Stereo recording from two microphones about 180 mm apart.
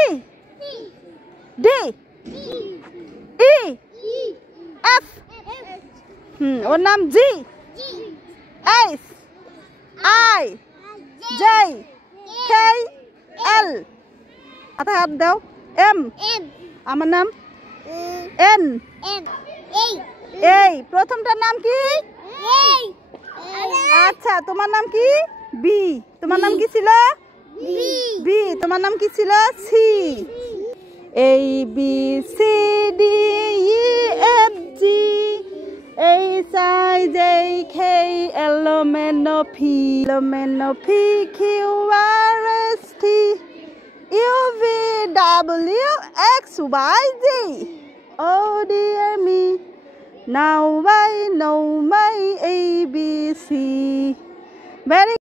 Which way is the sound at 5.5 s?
20° right (ahead or behind).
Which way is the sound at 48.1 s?
20° right (ahead or behind).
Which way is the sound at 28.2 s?
15° right (ahead or behind).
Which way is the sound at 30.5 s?
15° right (ahead or behind).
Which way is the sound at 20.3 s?
10° right (ahead or behind).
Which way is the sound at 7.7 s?
20° right (ahead or behind).